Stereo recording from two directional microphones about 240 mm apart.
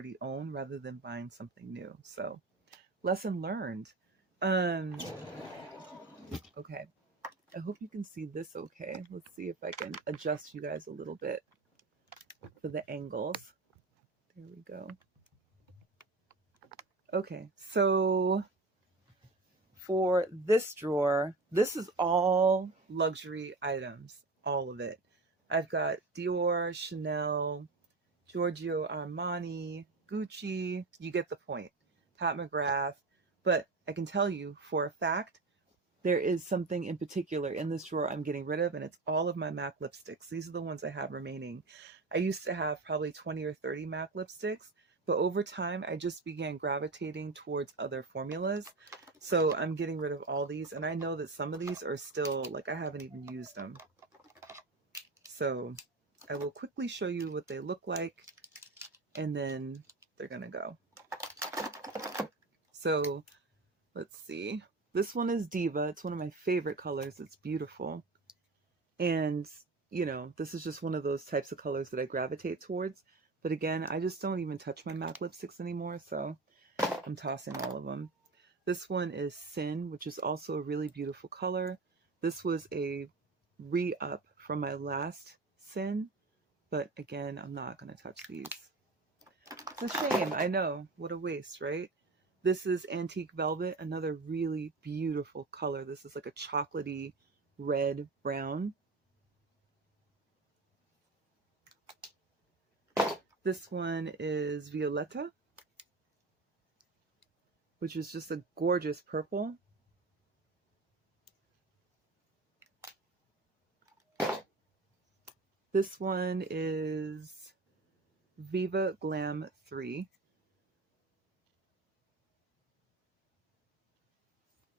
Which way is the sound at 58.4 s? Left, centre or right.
Centre.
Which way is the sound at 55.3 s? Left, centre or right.
Right.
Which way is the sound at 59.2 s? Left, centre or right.
Right.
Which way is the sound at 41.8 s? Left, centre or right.
Right.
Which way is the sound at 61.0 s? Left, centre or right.
Centre.